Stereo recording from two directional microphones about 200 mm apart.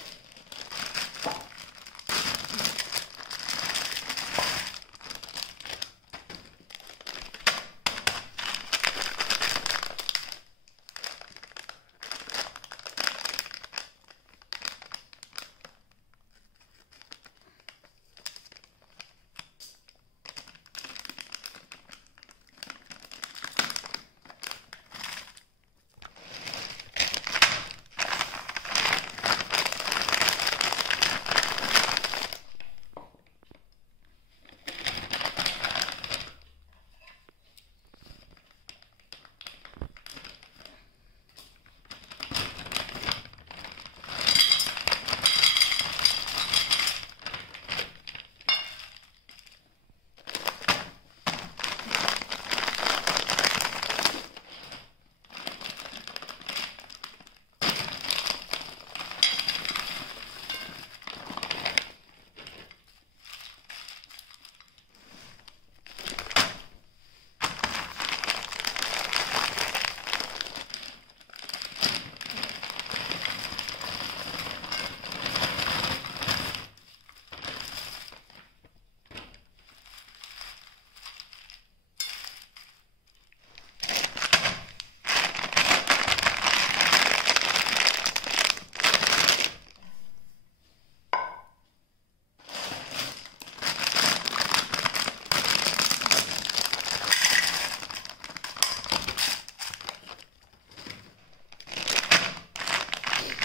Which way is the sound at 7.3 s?
Centre (ahead or behind).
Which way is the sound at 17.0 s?
10° left (ahead or behind).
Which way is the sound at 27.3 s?
15° left (ahead or behind).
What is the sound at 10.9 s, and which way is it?
Crumpling, 10° left (ahead or behind).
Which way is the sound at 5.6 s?
45° left (ahead or behind).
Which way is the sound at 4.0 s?
5° left (ahead or behind).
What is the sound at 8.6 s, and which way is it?
Crumpling, centre (ahead or behind).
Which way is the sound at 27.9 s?
5° left (ahead or behind).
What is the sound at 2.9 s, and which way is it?
Crumpling, 15° left (ahead or behind).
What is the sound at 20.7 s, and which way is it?
Crumpling, 10° left (ahead or behind).